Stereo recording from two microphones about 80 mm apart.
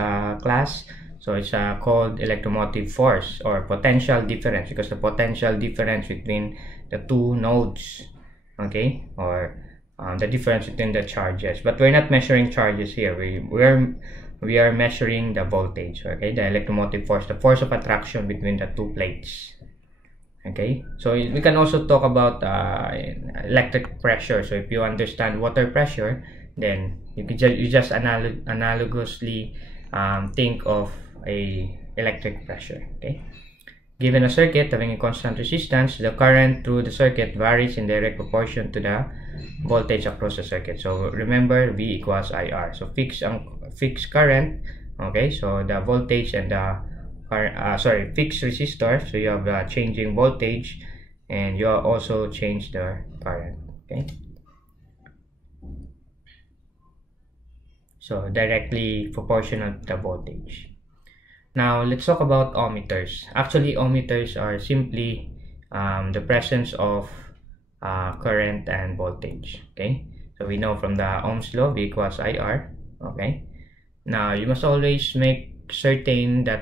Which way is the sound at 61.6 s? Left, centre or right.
Centre.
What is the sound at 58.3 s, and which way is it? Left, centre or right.
Speech, right.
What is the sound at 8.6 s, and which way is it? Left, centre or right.
Speech, centre.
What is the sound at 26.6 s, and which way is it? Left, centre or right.
Speech, centre.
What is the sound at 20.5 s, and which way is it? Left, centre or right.
Speech, right.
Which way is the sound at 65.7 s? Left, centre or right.
Centre.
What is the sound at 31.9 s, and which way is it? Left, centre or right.
Speech, right.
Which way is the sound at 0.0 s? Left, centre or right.
Centre.